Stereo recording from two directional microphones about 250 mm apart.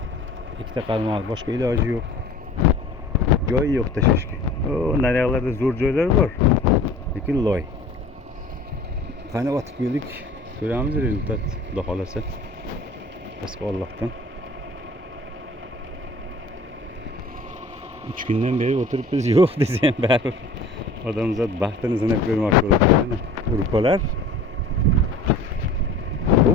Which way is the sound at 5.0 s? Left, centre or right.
Centre.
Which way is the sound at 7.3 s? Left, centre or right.
Centre.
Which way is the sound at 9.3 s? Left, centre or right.
Centre.